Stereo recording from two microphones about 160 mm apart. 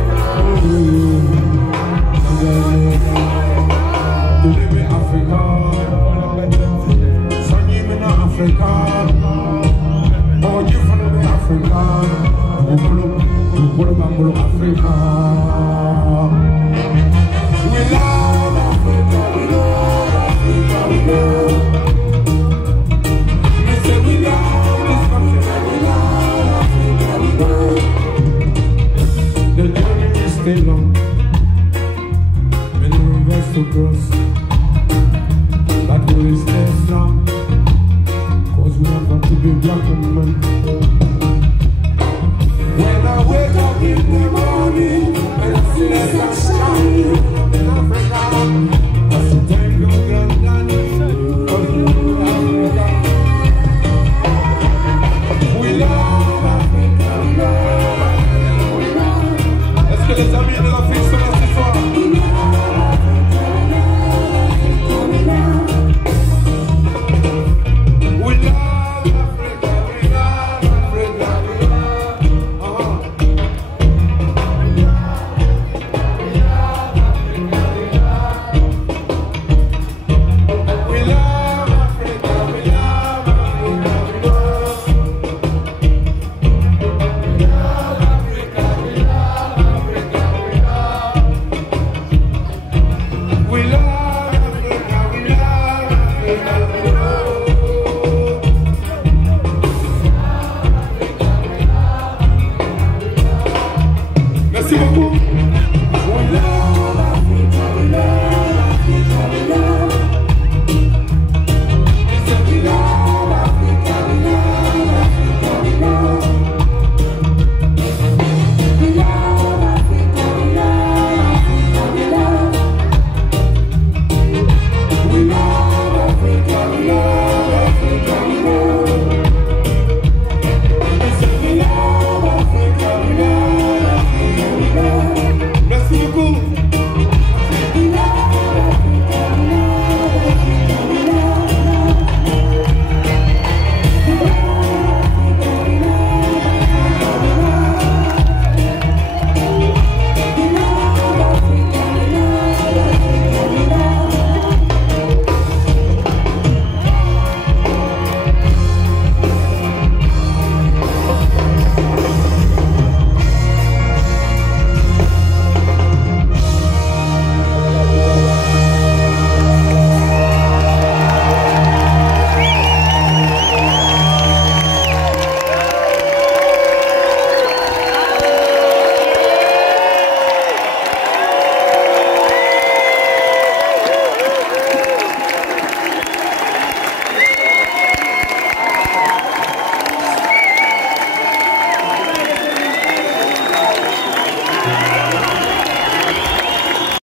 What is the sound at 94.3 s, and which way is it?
Music, 55° right (ahead or behind).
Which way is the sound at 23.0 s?
40° right (ahead or behind).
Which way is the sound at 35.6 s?
35° right (ahead or behind).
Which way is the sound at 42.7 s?
35° right (ahead or behind).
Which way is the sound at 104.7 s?
50° right (ahead or behind).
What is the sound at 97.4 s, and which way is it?
Music, 40° right (ahead or behind).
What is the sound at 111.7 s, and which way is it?
Music, 40° right (ahead or behind).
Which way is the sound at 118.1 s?
35° right (ahead or behind).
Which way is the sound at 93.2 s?
45° right (ahead or behind).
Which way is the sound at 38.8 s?
35° right (ahead or behind).